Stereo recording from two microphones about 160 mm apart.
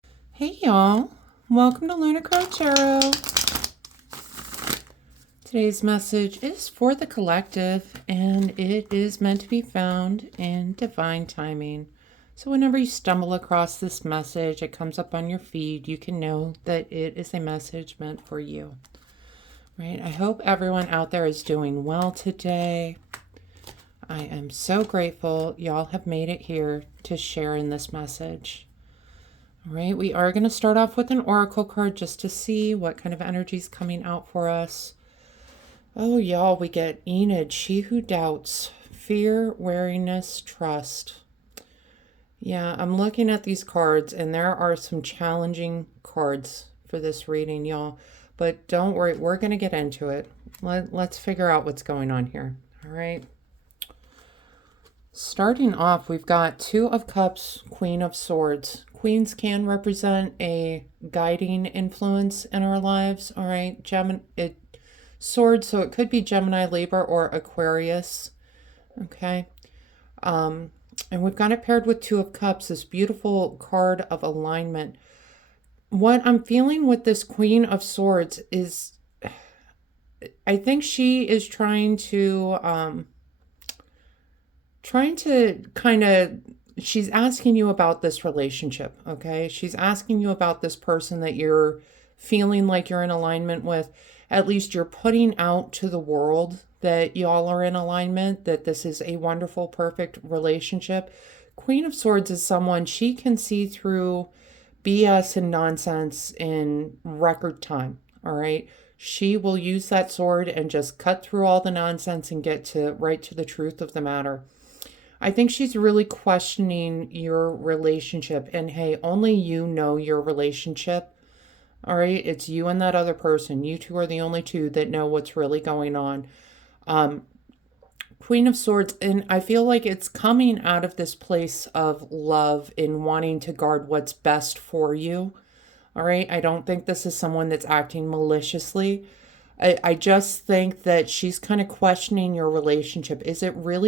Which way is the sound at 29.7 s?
40° right (ahead or behind).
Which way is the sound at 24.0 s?
45° right (ahead or behind).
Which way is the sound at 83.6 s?
55° right (ahead or behind).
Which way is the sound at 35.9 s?
45° right (ahead or behind).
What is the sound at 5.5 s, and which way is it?
Speech, 45° right (ahead or behind).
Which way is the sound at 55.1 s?
30° right (ahead or behind).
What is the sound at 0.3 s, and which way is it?
Speech, 40° right (ahead or behind).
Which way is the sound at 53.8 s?
55° right (ahead or behind).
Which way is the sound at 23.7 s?
35° right (ahead or behind).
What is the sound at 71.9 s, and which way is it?
Speech, 55° right (ahead or behind).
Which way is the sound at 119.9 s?
50° right (ahead or behind).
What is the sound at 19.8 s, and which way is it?
Speech, 35° right (ahead or behind).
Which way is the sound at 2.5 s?
25° right (ahead or behind).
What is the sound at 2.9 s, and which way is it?
Typewriter, 25° right (ahead or behind).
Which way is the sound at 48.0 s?
50° right (ahead or behind).